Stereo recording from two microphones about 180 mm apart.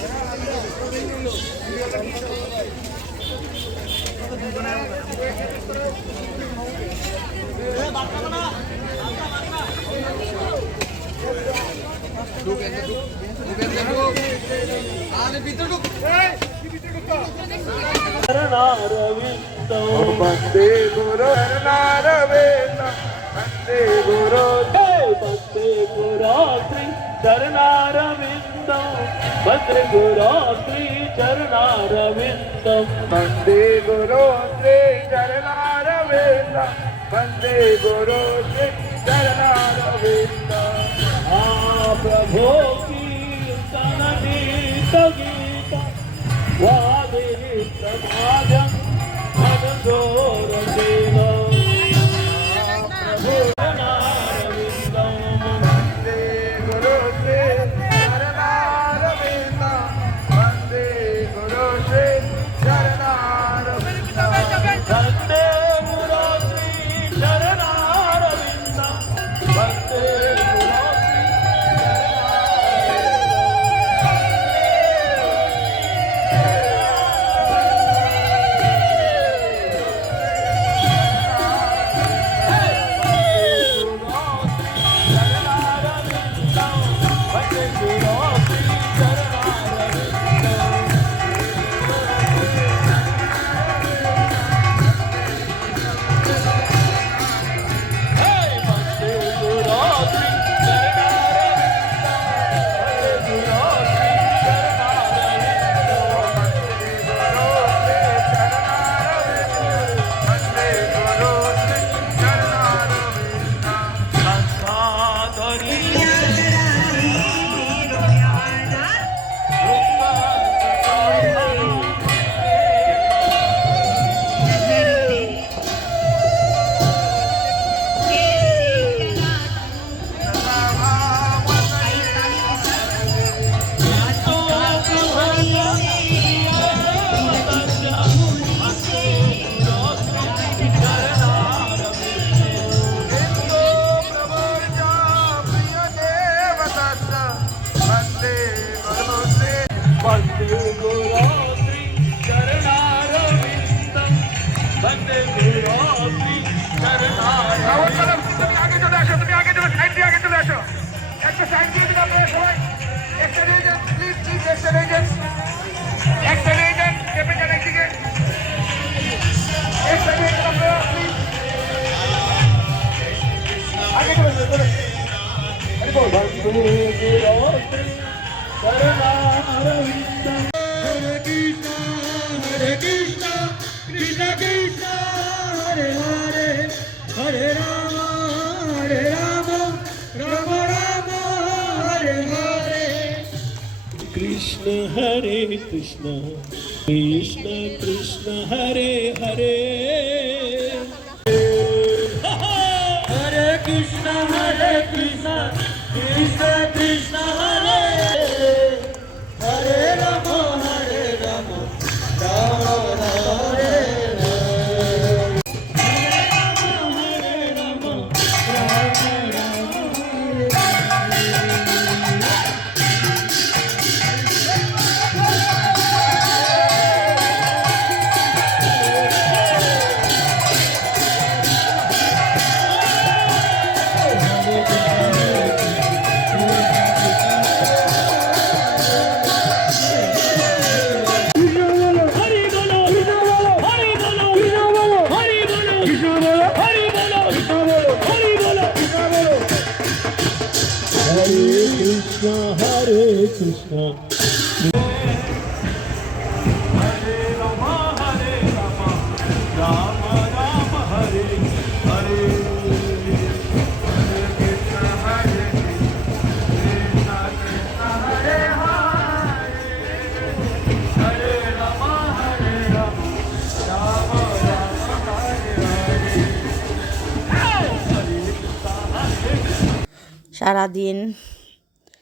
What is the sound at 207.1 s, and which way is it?
Music, 5° right (ahead or behind).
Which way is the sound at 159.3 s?
5° right (ahead or behind).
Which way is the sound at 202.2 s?
5° left (ahead or behind).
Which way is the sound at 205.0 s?
10° left (ahead or behind).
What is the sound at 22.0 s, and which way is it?
Music, centre (ahead or behind).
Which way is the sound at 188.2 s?
5° left (ahead or behind).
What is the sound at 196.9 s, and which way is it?
Speech, 5° right (ahead or behind).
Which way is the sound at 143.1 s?
30° right (ahead or behind).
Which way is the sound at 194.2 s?
Centre (ahead or behind).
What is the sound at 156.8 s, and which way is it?
Music, 25° right (ahead or behind).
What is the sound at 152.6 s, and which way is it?
Music, 50° right (ahead or behind).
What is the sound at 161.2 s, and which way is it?
Music, 40° right (ahead or behind).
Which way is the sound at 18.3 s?
20° right (ahead or behind).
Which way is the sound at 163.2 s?
30° right (ahead or behind).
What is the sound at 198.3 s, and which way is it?
Music, 10° right (ahead or behind).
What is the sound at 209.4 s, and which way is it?
Music, 25° left (ahead or behind).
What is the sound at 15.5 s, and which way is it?
Speech, 60° left (ahead or behind).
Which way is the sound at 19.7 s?
15° right (ahead or behind).